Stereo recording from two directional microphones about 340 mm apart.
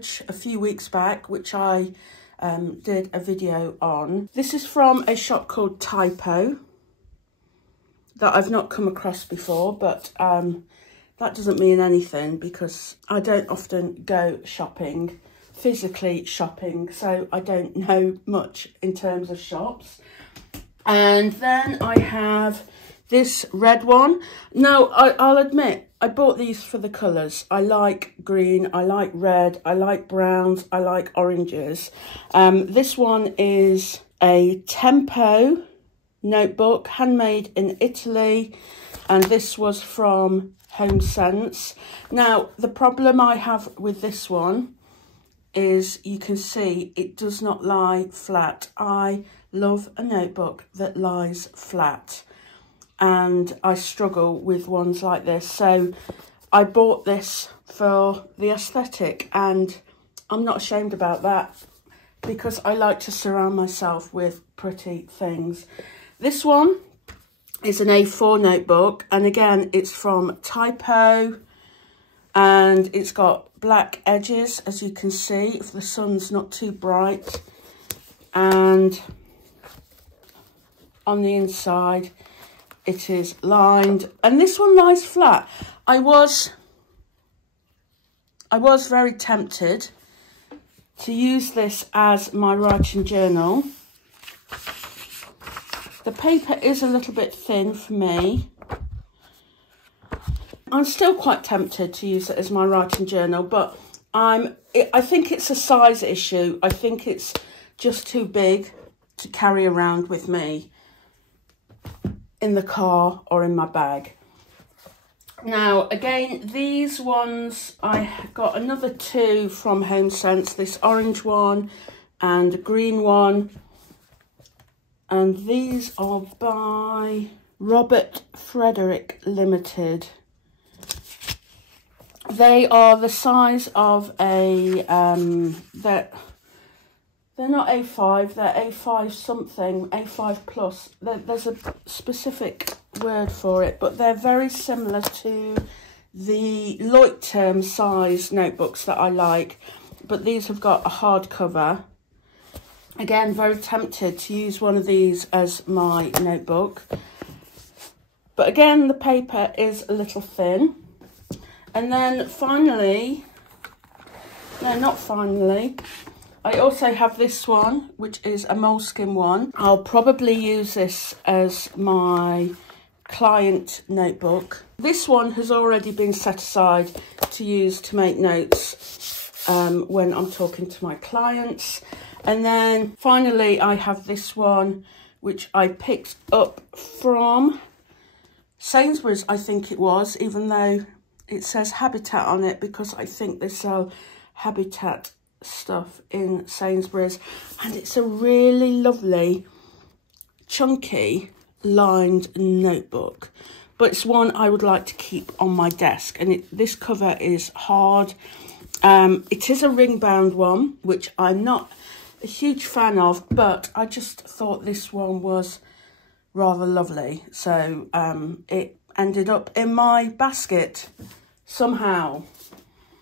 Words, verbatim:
a few weeks back, which I um, did a video on. This is from a shop called Typo that I've not come across before, but um, that doesn't mean anything because I don't often go shopping, physically shopping, so I don't know much in terms of shops. And then I have this red one. Now, I, I'll admit, I bought these for the colours. I like green, I like red, I like browns, I like oranges. Um, this one is a Tempo notebook, handmade in Italy, and this was from HomeSense. Now, the problem I have with this one is you can see it does not lie flat. I love a notebook that lies flat, and I struggle with ones like this. So I bought this for the aesthetic, and I'm not ashamed about that because I like to surround myself with pretty things. This one is an A four notebook, and again, it's from Typo, and it's got black edges, as you can see, if the sun's not too bright. And on the inside, it is lined, and this one lies flat. I was, I was very tempted to use this as my writing journal. The paper is a little bit thin for me. I'm still quite tempted to use it as my writing journal, but I'm, I think it's a size issue. I think it's just too big to carry around with me in the car or in my bag. Now, again, these ones, I got another two from HomeSense, this orange one and a green one. And these are by Robert Frederick Limited. They are the size of a, um, they're, they're not A five, they're A five something, A five plus. There, there's a specific word for it, but they're very similar to the Leuchtturm size notebooks that I like. But these have got a hard cover. Again, very tempted to use one of these as my notebook. But again, the paper is a little thin. And then finally, no, not finally, I also have this one, which is a Moleskine one. I'll probably use this as my client notebook. This one has already been set aside to use to make notes um, when I'm talking to my clients. And then finally, I have this one, which I picked up from Sainsbury's, I think it was, even though it says Habitat on it, because I think they sell Habitat stuff in Sainsbury's. And it's a really lovely, chunky, lined notebook. But it's one I would like to keep on my desk. And it, this cover is hard. Um, it is a ring-bound one, which I'm not a huge fan of, but I just thought this one was rather lovely. So um, it ended up in my basket somehow.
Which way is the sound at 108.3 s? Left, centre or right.
Centre.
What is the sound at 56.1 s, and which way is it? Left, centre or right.
Speech, centre.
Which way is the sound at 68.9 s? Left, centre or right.
Centre.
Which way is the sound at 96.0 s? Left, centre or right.
Centre.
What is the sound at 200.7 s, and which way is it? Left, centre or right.
Speech, centre.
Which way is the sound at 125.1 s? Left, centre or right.
Centre.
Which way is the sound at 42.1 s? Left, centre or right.
Centre.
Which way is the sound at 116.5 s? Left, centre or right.
Centre.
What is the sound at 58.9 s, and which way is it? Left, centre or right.
Speech, left.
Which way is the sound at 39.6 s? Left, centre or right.
Left.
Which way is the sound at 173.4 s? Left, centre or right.
Centre.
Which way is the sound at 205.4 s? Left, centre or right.
Left.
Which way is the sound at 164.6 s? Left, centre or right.
Centre.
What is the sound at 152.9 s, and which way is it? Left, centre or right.
A woman's voice, centre.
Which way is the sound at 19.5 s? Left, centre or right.
Centre.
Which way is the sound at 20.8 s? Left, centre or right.
Centre.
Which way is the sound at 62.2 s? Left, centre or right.
Centre.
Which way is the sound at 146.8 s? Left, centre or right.
Centre.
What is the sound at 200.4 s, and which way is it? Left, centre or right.
Speech, centre.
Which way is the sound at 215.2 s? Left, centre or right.
Centre.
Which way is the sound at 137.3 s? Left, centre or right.
Centre.